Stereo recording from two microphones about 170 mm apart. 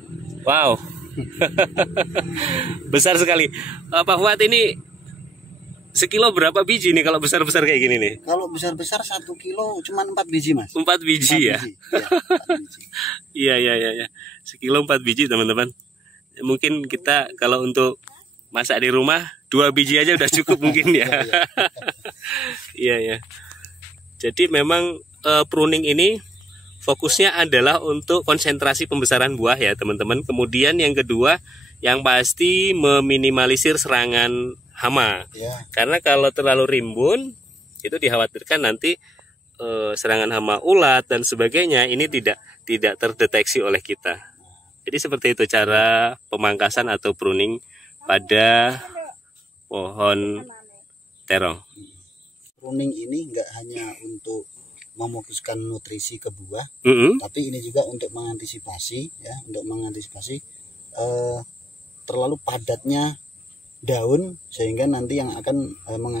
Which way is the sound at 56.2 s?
40° left (ahead or behind).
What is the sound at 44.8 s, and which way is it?
Speech, 5° right (ahead or behind).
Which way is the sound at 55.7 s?
20° left (ahead or behind).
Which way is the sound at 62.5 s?
40° left (ahead or behind).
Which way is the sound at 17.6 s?
15° right (ahead or behind).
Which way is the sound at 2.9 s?
20° right (ahead or behind).